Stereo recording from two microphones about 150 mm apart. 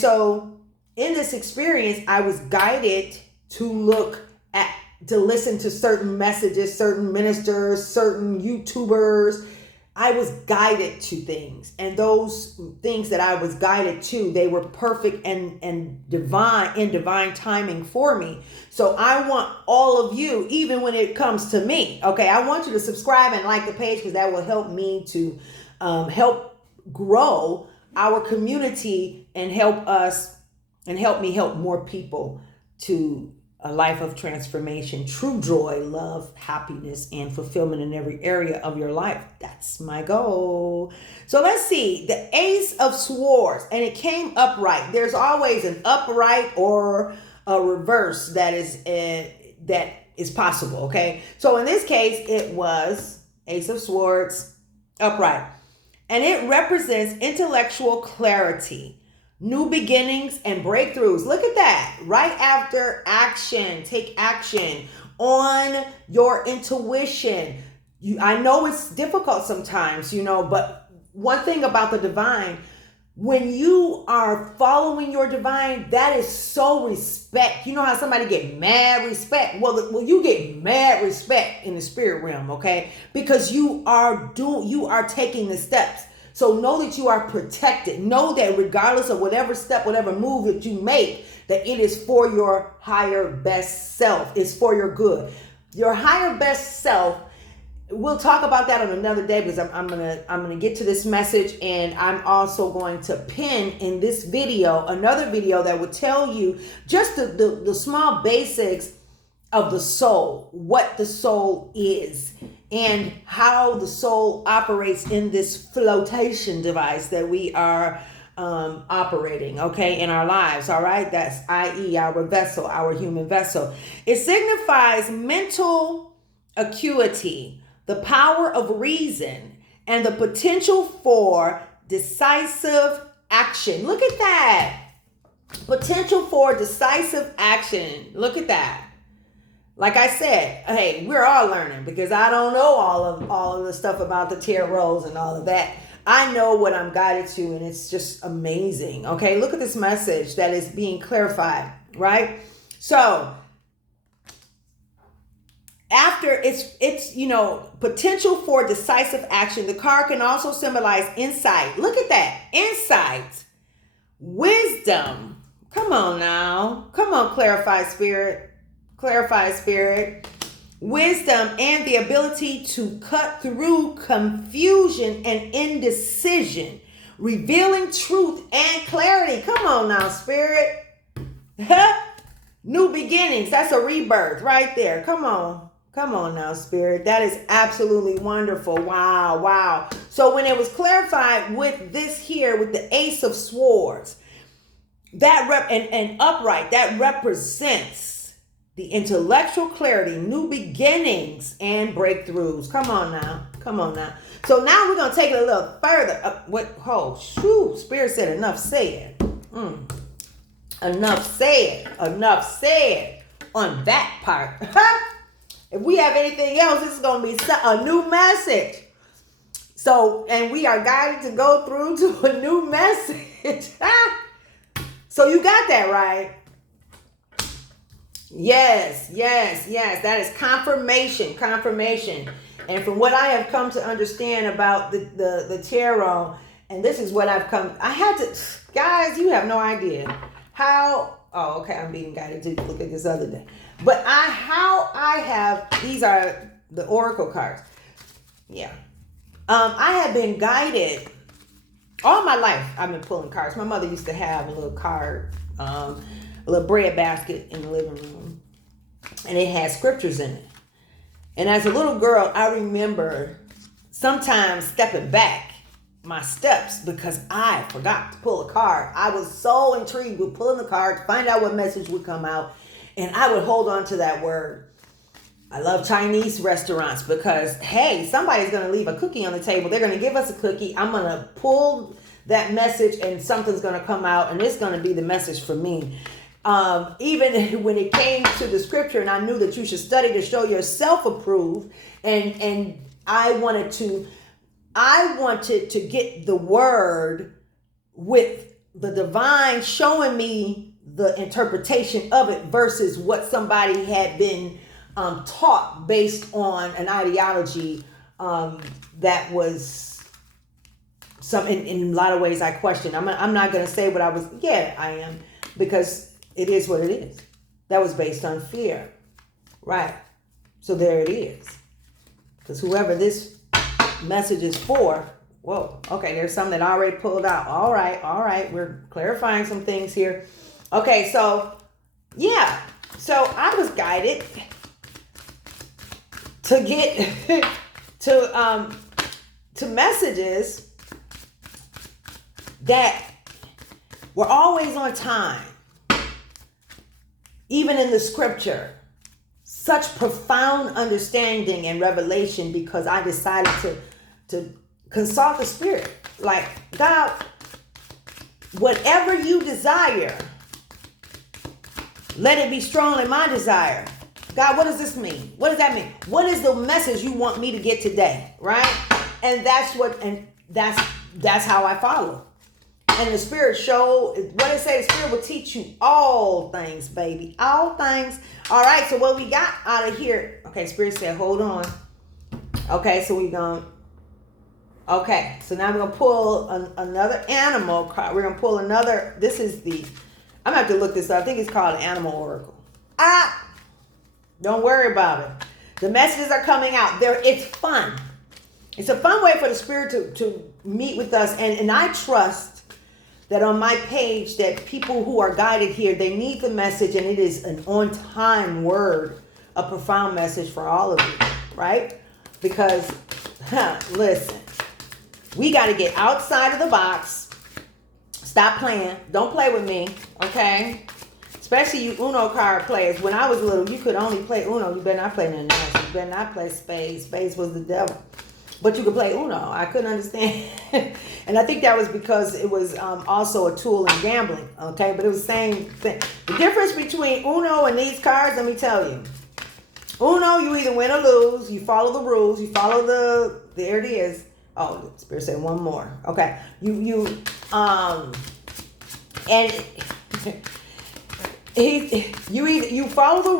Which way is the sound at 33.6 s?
35° left (ahead or behind).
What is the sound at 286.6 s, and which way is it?
Speech, 25° left (ahead or behind).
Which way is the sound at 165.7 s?
35° left (ahead or behind).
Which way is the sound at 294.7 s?
25° left (ahead or behind).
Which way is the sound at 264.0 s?
30° left (ahead or behind).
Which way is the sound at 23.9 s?
25° left (ahead or behind).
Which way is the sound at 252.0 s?
30° left (ahead or behind).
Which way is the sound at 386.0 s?
45° left (ahead or behind).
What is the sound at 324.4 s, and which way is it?
Speech, 30° left (ahead or behind).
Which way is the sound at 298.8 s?
30° left (ahead or behind).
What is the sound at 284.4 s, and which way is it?
Speech, 30° left (ahead or behind).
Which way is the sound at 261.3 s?
30° left (ahead or behind).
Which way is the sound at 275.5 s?
20° left (ahead or behind).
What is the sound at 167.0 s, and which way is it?
A woman's voice, 30° left (ahead or behind).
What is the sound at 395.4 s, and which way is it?
Speech, 25° left (ahead or behind).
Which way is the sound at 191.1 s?
30° left (ahead or behind).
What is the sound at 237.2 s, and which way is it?
A woman's voice, 30° left (ahead or behind).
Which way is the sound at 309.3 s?
25° left (ahead or behind).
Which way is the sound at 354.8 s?
25° left (ahead or behind).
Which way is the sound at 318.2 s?
30° left (ahead or behind).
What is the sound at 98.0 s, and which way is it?
A woman's voice, 25° left (ahead or behind).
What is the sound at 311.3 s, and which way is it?
Speech, 30° left (ahead or behind).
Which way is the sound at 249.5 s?
25° left (ahead or behind).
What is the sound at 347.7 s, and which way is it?
A woman's voice, 20° left (ahead or behind).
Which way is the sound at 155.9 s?
35° left (ahead or behind).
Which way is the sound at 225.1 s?
20° left (ahead or behind).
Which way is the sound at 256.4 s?
30° left (ahead or behind).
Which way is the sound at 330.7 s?
20° left (ahead or behind).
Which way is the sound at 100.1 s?
35° left (ahead or behind).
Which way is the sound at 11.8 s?
25° left (ahead or behind).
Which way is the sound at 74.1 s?
25° left (ahead or behind).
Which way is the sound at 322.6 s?
25° left (ahead or behind).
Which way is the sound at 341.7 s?
20° left (ahead or behind).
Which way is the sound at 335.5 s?
20° left (ahead or behind).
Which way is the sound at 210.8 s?
25° left (ahead or behind).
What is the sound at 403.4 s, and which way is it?
Speech, 20° left (ahead or behind).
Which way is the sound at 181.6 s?
35° left (ahead or behind).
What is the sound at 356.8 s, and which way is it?
A woman's voice, 20° left (ahead or behind).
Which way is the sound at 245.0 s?
25° left (ahead or behind).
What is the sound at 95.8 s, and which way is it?
A woman's voice, 20° left (ahead or behind).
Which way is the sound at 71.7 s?
25° left (ahead or behind).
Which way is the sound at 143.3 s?
30° left (ahead or behind).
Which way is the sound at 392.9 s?
30° left (ahead or behind).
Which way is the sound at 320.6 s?
25° left (ahead or behind).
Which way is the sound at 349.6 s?
20° left (ahead or behind).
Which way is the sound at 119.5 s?
35° left (ahead or behind).